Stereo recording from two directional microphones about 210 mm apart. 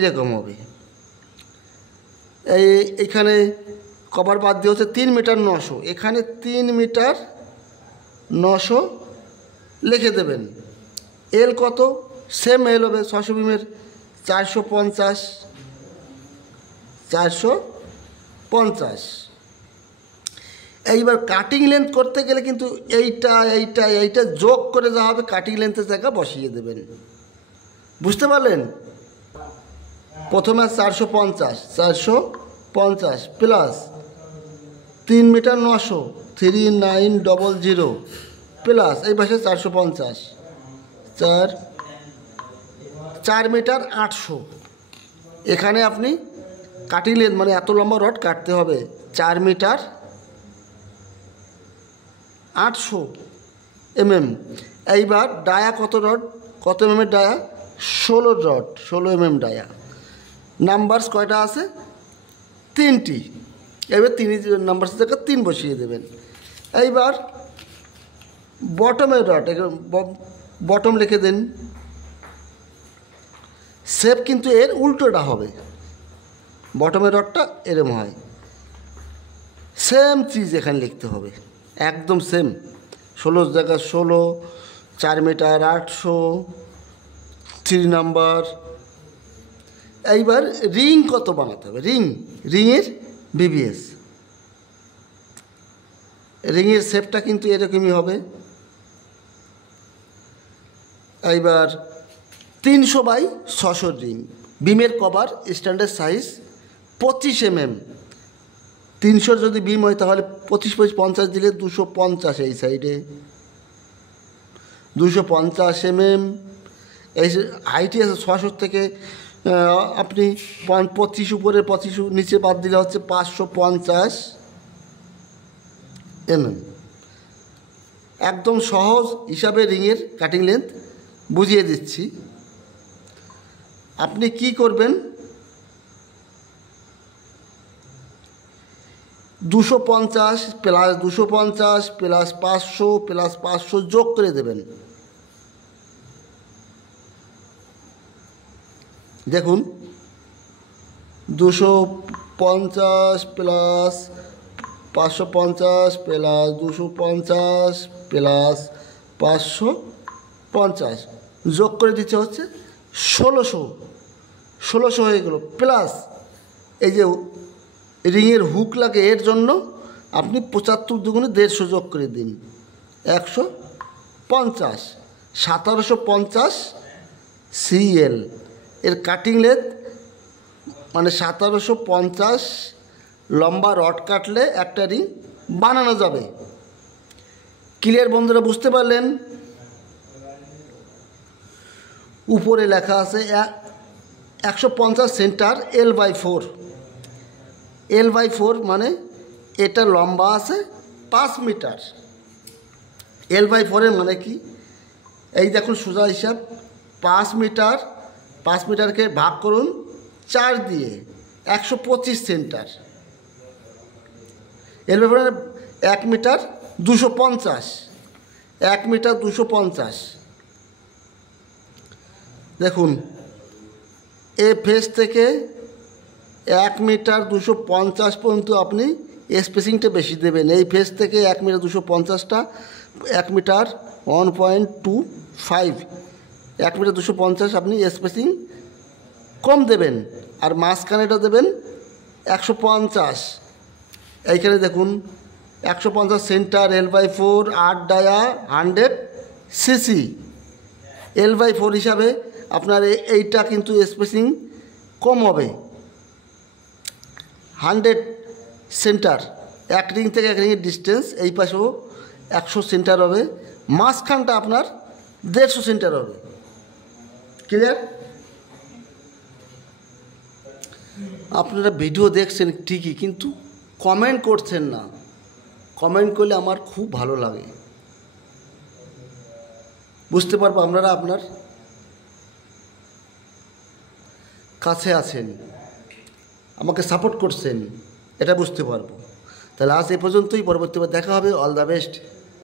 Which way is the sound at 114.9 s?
55° right (ahead or behind).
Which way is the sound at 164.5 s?
60° right (ahead or behind).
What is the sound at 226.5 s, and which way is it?
A man's voice, 60° right (ahead or behind).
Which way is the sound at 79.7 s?
60° right (ahead or behind).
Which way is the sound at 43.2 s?
60° right (ahead or behind).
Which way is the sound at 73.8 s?
60° right (ahead or behind).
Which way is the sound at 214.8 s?
60° right (ahead or behind).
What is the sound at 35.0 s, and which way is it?
A man's voice, 60° right (ahead or behind).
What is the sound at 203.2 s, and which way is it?
A man's voice, 60° right (ahead or behind).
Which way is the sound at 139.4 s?
55° right (ahead or behind).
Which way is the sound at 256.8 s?
60° right (ahead or behind).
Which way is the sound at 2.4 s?
55° right (ahead or behind).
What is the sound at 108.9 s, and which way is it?
A man's voice, 55° right (ahead or behind).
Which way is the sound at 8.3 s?
60° right (ahead or behind).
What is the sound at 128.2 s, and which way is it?
A man's voice, 60° right (ahead or behind).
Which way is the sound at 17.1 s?
60° right (ahead or behind).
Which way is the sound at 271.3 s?
50° right (ahead or behind).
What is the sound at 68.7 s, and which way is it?
Speech, 55° right (ahead or behind).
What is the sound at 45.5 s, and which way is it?
Speech, 60° right (ahead or behind).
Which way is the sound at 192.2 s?
60° right (ahead or behind).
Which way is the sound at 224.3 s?
60° right (ahead or behind).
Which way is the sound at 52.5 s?
60° right (ahead or behind).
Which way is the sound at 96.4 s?
60° right (ahead or behind).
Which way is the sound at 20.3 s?
60° right (ahead or behind).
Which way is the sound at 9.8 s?
60° right (ahead or behind).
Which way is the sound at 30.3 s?
60° right (ahead or behind).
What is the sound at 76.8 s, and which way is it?
Speech, 55° right (ahead or behind).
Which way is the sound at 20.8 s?
55° right (ahead or behind).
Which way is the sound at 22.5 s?
60° right (ahead or behind).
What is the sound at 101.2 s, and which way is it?
A man's voice, 60° right (ahead or behind).